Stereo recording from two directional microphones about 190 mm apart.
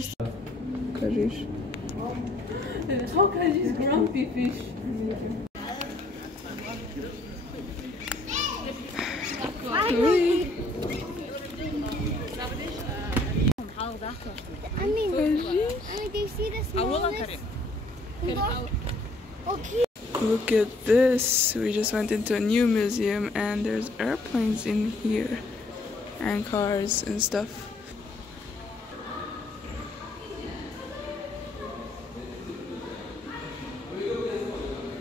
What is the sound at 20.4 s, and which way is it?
Speech, 5° right (ahead or behind).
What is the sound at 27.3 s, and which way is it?
Speech, centre (ahead or behind).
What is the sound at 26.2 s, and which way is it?
A woman's voice, 10° left (ahead or behind).